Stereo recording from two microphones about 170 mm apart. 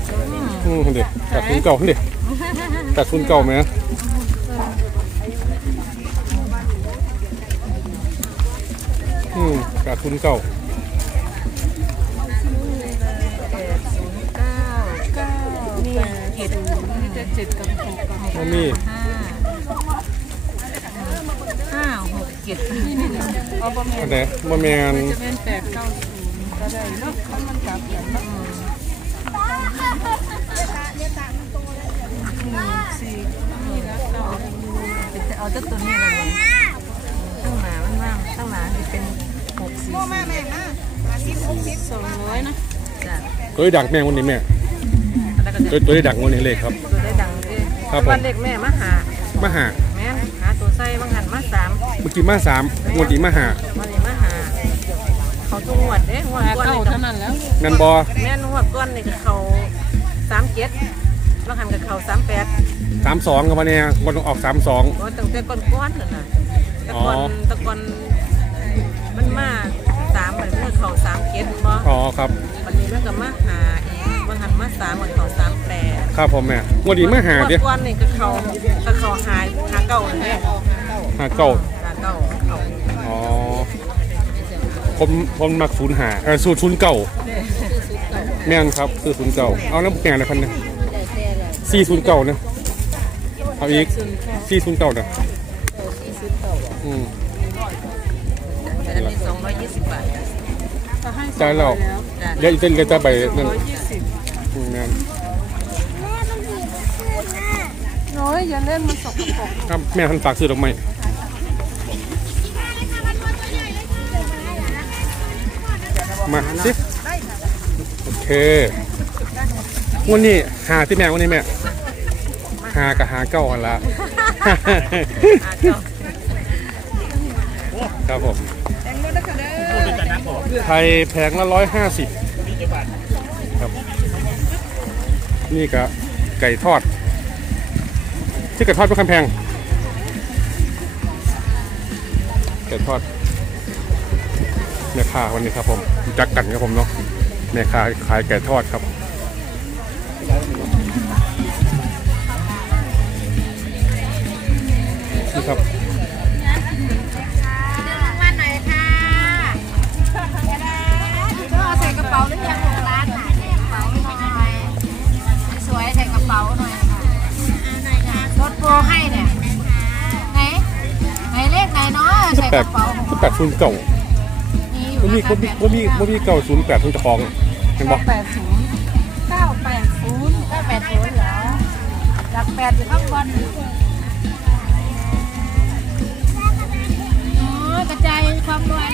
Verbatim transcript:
อืมเด็กแปดศูนย์เก่าเด็กแปดศูนย์เก่าไหมอืมแปดศูนย์เก่าเจ็ดกับหกกับหกมีห้าหกเจ็ดเอาประมาณไหนประมาณเป็นแปดเก้าศูนย์ก็ได้เนาะมันกลับอย่างนั้นสี่นี่แล้วเราเอาเจ้าตัวนี้เลยตั้งหนามันว่างตั้งหนาจะเป็นหกสี่สี่สองร้อยนะตัวดักแม่วันนี้แม่ตัวตัวได้ดังวันนี้เลยครับตัวได้ดังเลยครับวันเด็กแม่มาหามาหาแม่หาตัวไส้บางหันมาสามเมื่อกี้มาสามงวดนี้มาหาวันนี้มาหาเขาตัวงวดเด้งวดก้อนเท่านั้นแล้วเงินบอแม่งวดก้อนนี่เขาสามเจ็ดบางหันกับเขาสามแปดสามสองกับวันนี้วันออกสามสองตั้งแต่ก้อนก้อนเลยนะตะกอนตะกอนมันมาสามเหมือนเมื่อเขาสามเจ็ดบออ๋อครับวันนี้มันกับมาหาวันหันมาสามวันเขาสามแปดครับผมแม่วันนี้มาหาเดี๋ยววันนี้ก็เขาก็เขาหายหาเก่าเลยหาเก่าหาเก่าอ๋อผมผมมักศูนย์หาเออสูตรศูนย์เก่าแม่นครับคือศูนย์เก่าเอาน้ำแข็งอะไรพันเนี่ยสี่ศูนย์เก่าเนี่ยเอาอีกสี่ศูนย์เก่าเนี่ยอืมอันนี้สองร้อยยี่สิบบาทจ่ายแล้วเดี๋ยวอีกเส้นก็จะไปนั่นนั่นน้อยอย่าเล่นมันสกปรกครับแม่ท่านฝากซื้อดอกไม้มาสิโอเควันนี้หาที่แม่วันนี้แม่หากับหาเก้ากันละครับผมไทยแพงละร้อยห้าสิบครับนี่ก็ไก่ทอดที่ไก่ทอดเป็นคำแพงไก่ทอดแม่ค้าวันนี้ครับผมจักกันครับผมเนาะแม่ค้าขายไก่ทอดครับนี่ครับให้เนี่ยไหนไหนเลขไหนเนาะใส่กระเป๋าแปดศูนย์เก่าว่ามีว่ามีว่ามีว่ามีเก่าศูนย์แปดศูนย์จะคล้องเห็นบอกแปดศูนย์เก้าแปดศูนย์เก้าแปดศูนย์เหรอหลักแปดอยู่ข้างบนอ๋อกระจายความรวย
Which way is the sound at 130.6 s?
5° left (ahead or behind).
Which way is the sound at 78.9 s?
Centre (ahead or behind).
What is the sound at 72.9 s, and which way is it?
Speech, centre (ahead or behind).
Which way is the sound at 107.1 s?
Centre (ahead or behind).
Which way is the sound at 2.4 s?
Centre (ahead or behind).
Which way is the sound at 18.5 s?
Centre (ahead or behind).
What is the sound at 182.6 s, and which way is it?
Speech, centre (ahead or behind).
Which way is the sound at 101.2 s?
Centre (ahead or behind).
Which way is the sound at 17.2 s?
Centre (ahead or behind).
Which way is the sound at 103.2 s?
Centre (ahead or behind).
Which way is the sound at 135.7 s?
5° left (ahead or behind).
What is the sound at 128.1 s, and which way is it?
Speech, 5° left (ahead or behind).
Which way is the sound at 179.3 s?
25° right (ahead or behind).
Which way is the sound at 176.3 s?
5° left (ahead or behind).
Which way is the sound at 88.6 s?
Centre (ahead or behind).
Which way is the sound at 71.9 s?
25° left (ahead or behind).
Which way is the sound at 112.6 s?
Centre (ahead or behind).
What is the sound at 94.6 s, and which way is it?
Speech, 25° left (ahead or behind).